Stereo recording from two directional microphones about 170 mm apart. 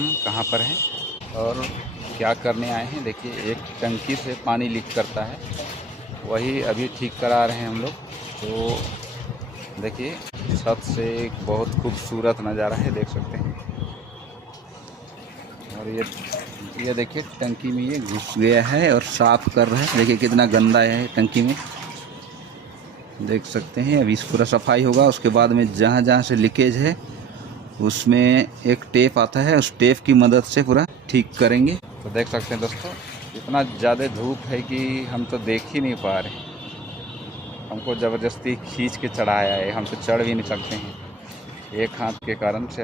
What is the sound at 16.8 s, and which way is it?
Speech, 25° right (ahead or behind).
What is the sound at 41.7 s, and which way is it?
Speech, 5° right (ahead or behind).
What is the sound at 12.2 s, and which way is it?
Speech, centre (ahead or behind).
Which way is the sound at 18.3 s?
90° right.